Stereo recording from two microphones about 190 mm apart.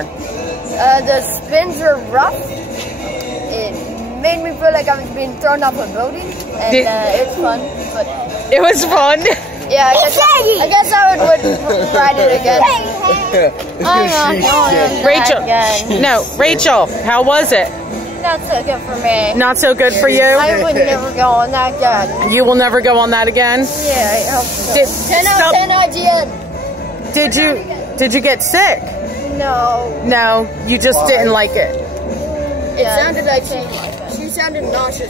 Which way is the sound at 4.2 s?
15° right (ahead or behind).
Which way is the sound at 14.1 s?
5° right (ahead or behind).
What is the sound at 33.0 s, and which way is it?
Speech, 65° right (ahead or behind).